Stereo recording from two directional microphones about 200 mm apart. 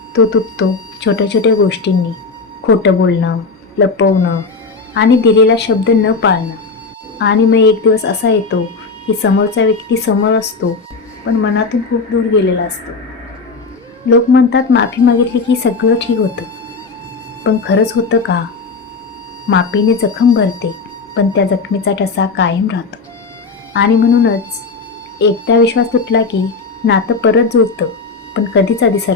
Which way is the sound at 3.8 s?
90° left.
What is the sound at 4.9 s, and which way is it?
A woman's voice, 60° left (ahead or behind).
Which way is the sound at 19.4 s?
70° left (ahead or behind).